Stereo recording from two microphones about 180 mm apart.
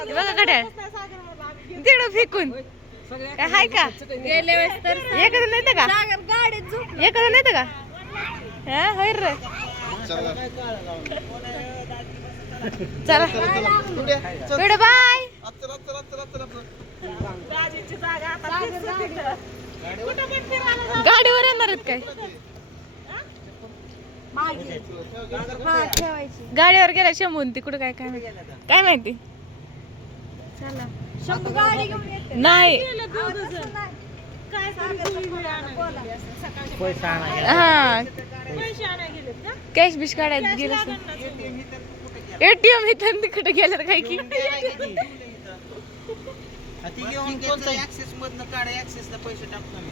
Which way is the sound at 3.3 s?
15° right (ahead or behind).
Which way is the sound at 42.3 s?
15° right (ahead or behind).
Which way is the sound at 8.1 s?
5° right (ahead or behind).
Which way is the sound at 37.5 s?
15° right (ahead or behind).